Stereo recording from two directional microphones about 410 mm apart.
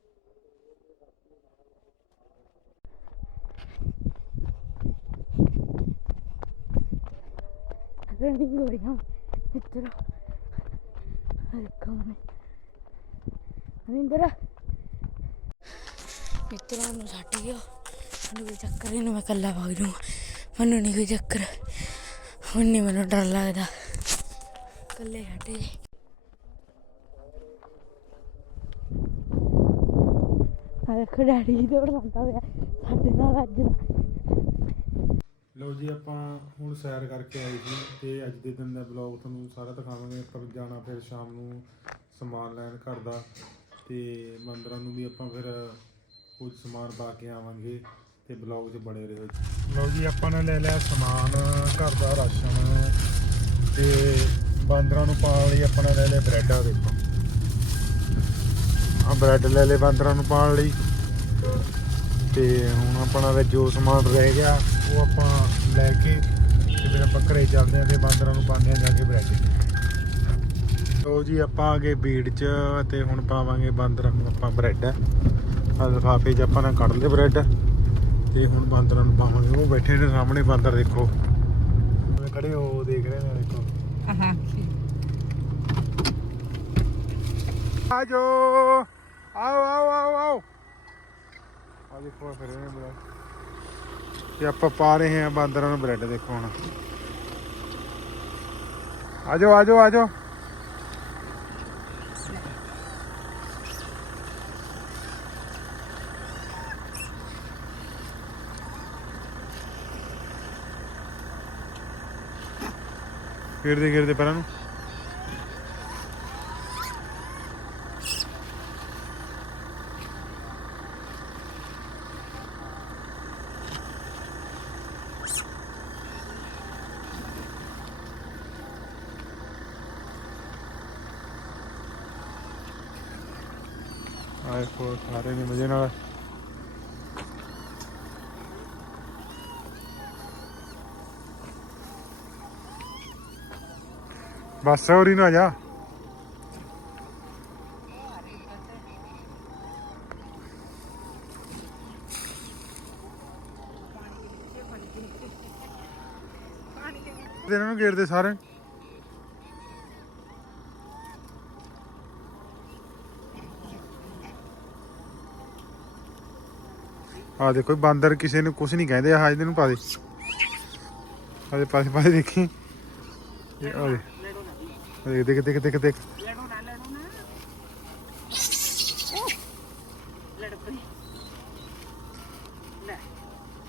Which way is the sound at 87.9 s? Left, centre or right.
Centre.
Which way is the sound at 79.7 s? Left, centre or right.
Centre.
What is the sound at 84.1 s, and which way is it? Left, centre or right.
Speech, right.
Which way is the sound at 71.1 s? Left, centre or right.
Centre.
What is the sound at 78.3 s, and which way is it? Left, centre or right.
Speech, centre.